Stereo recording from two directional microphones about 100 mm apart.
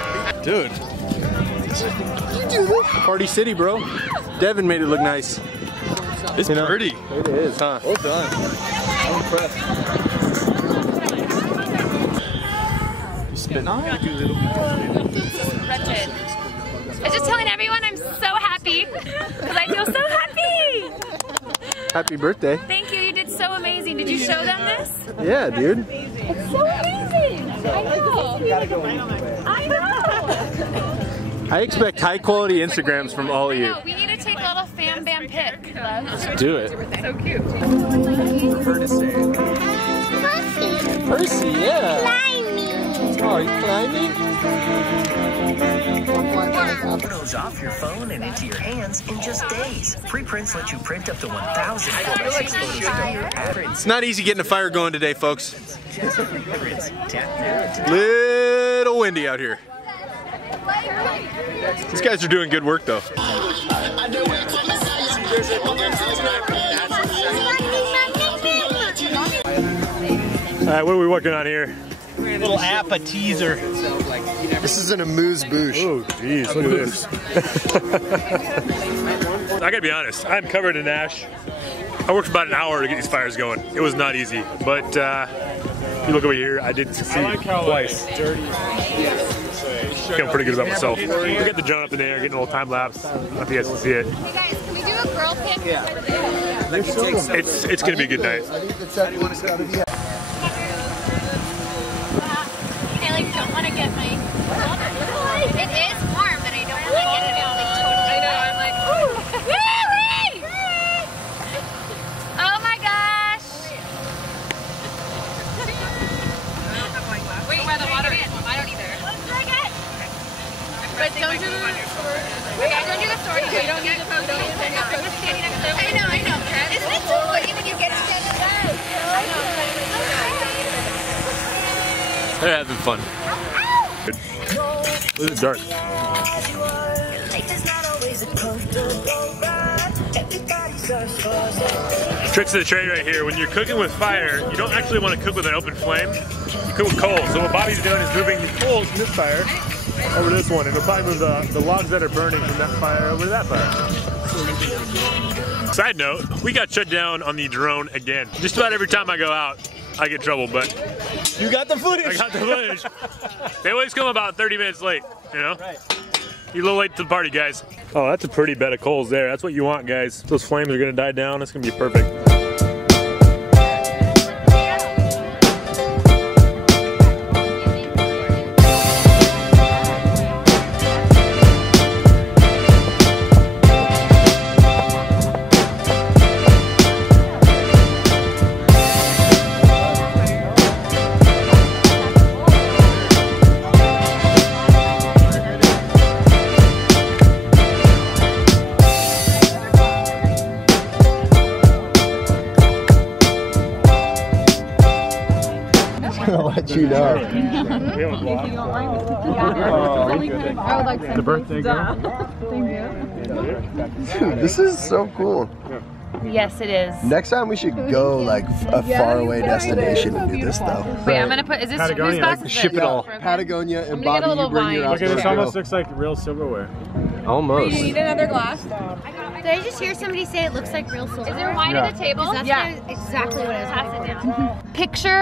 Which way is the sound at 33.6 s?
25° left (ahead or behind).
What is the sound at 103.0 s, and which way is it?
Vehicle, 10° left (ahead or behind).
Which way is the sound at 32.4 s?
20° right (ahead or behind).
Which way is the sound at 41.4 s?
60° right (ahead or behind).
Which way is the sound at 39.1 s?
60° right (ahead or behind).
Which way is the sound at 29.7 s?
55° right (ahead or behind).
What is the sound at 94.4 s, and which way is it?
Music, 30° right (ahead or behind).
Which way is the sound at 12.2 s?
55° right (ahead or behind).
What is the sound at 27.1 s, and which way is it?
Speech, 60° right (ahead or behind).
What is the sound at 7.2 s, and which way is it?
Speech, 55° right (ahead or behind).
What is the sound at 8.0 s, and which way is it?
Speech, 40° right (ahead or behind).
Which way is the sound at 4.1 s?
20° right (ahead or behind).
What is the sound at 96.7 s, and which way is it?
Speech, 35° right (ahead or behind).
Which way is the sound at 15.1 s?
55° right (ahead or behind).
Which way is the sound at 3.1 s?
60° right (ahead or behind).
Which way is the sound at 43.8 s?
50° right (ahead or behind).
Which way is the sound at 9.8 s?
30° right (ahead or behind).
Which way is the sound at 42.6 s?
50° right (ahead or behind).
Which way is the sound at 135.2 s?
5° right (ahead or behind).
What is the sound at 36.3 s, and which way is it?
Speech, 50° right (ahead or behind).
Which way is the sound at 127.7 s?
15° left (ahead or behind).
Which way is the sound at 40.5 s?
50° right (ahead or behind).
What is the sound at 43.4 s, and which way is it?
Speech, 60° right (ahead or behind).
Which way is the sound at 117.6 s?
10° left (ahead or behind).